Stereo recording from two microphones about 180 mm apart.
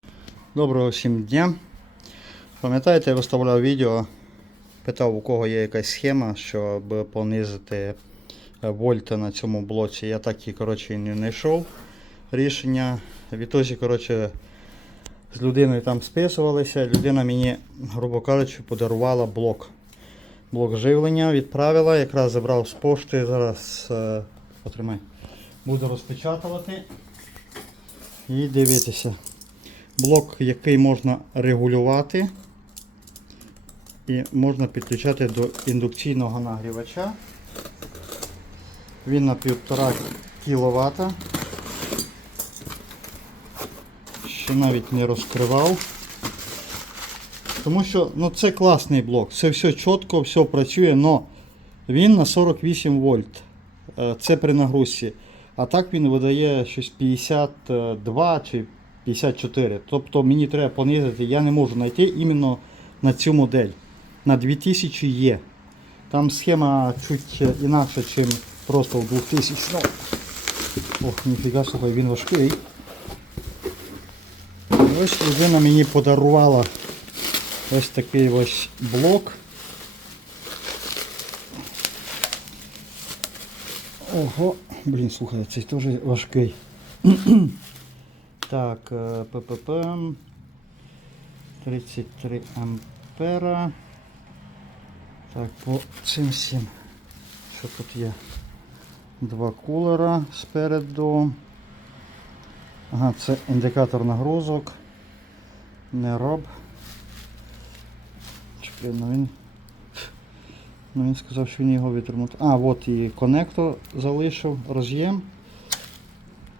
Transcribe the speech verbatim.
Доброго всім дня. Пам'ятаєте, я виставляв відео, питав, у кого є якась схема, щоб понизити вольти на цьому блоці. Я так і коротше, не знайшов рішення. Відтоді, коротше, з людиною там списувалися. Людина мені, грубо кажучи, подарувала блок. Блок живлення відправила, якраз забрав з пошти, зараз е, потримай, буду розпечатувати і дивитися. Блок, який можна регулювати і можна підключати до індукційного нагрівача. Він на півтора кіловата. Ще навіть не розкривав. Тому що ну, це класний блок. Це все чітко, все працює, але він на сорок вісім вольт. Це при нагрузці. А так він видає щось п'ятдесят два чи п'ятдесят чотири. Тобто мені треба понизити, я не можу знайти іменно на цю модель. На дві тисячі є. Там схема чуть інакша, ніж просто в двохтисячному. Ох, ніфіга, слухай, він важкий. Ось людина мені подарувала ось такий ось блок. Ого, блін, слухай, цей теж важкий. Так, ППП тридцять три ампера. Так, по цим всім, що тут є? Два кулера спереду. Ага, це індикатор нагрузок. Не роб. Чекай, ну він... Ну він сказав, що він його відремонтував. А, от і конектор залишив, роз'єм.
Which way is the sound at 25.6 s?
50° right (ahead or behind).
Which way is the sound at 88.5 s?
35° right (ahead or behind).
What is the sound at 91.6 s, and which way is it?
Speech, 45° right (ahead or behind).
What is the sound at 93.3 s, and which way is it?
Speech, 40° right (ahead or behind).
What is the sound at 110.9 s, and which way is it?
Speech, 30° right (ahead or behind).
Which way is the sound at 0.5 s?
5° right (ahead or behind).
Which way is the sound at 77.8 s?
45° right (ahead or behind).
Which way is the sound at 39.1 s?
25° right (ahead or behind).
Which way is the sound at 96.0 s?
25° right (ahead or behind).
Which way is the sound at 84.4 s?
40° right (ahead or behind).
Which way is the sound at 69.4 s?
15° right (ahead or behind).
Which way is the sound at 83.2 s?
Centre (ahead or behind).